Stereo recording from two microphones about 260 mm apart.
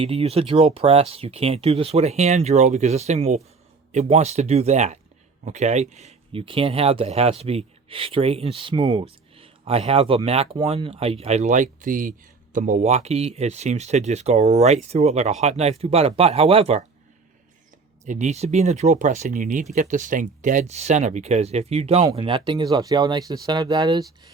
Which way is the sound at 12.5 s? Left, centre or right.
Right.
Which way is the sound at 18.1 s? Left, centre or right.
Right.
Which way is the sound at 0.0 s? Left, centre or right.
Right.